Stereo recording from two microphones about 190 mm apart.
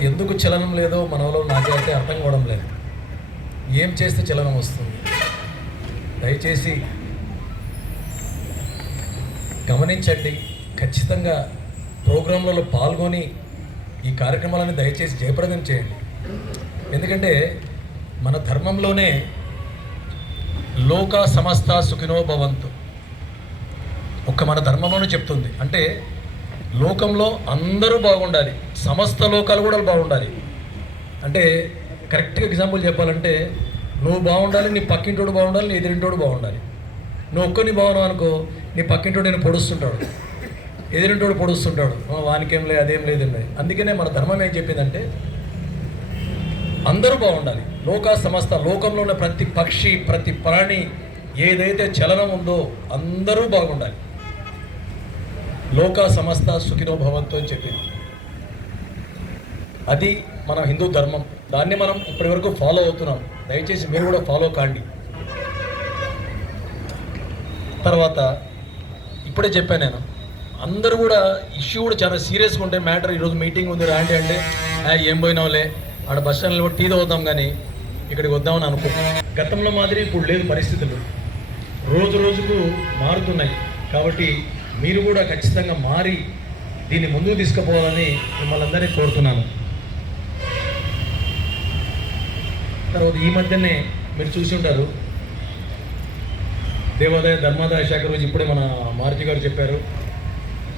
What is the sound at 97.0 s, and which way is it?
A man's voice, 40° right (ahead or behind).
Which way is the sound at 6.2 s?
25° left (ahead or behind).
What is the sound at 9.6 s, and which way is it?
A man's voice, 25° left (ahead or behind).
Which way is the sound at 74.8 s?
30° left (ahead or behind).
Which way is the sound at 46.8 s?
25° left (ahead or behind).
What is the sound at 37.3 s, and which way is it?
A man's voice, 25° left (ahead or behind).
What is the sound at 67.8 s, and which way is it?
A man's voice, 35° left (ahead or behind).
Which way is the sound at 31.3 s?
25° left (ahead or behind).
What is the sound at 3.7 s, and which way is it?
Speech, 25° left (ahead or behind).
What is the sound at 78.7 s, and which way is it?
A man's voice, 80° left.